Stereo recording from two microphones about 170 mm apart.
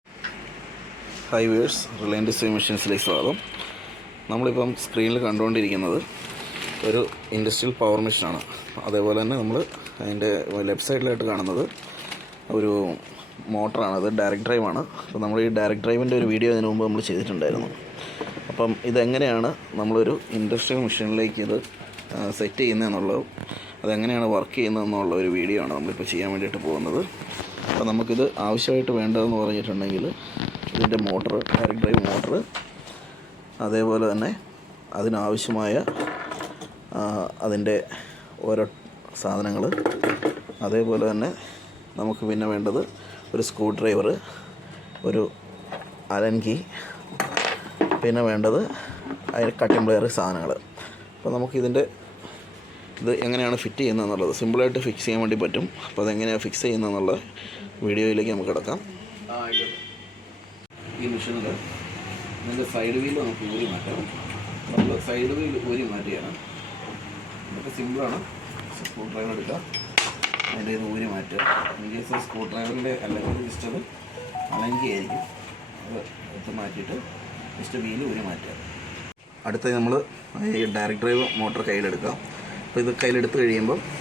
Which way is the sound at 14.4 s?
10° right (ahead or behind).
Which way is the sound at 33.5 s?
5° left (ahead or behind).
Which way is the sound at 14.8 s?
10° left (ahead or behind).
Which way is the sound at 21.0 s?
15° right (ahead or behind).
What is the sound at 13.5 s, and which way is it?
Speech, centre (ahead or behind).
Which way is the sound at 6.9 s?
25° right (ahead or behind).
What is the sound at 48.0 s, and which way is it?
Speech, 5° left (ahead or behind).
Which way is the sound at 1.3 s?
10° right (ahead or behind).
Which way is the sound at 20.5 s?
10° right (ahead or behind).